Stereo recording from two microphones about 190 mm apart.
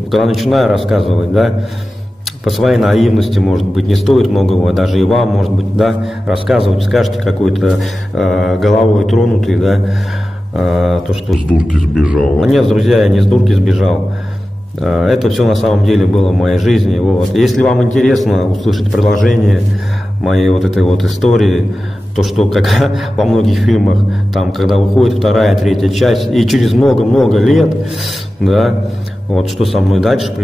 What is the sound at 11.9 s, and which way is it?
Speech, centre (ahead or behind).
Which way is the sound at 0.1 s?
Centre (ahead or behind).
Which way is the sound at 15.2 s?
Centre (ahead or behind).